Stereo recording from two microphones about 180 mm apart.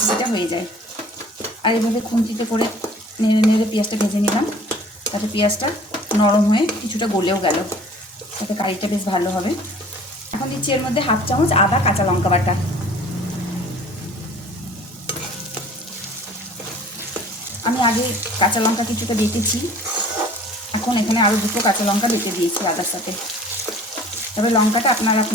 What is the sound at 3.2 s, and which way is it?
Speech, 25° left (ahead or behind).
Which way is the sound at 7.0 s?
25° left (ahead or behind).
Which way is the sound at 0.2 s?
25° left (ahead or behind).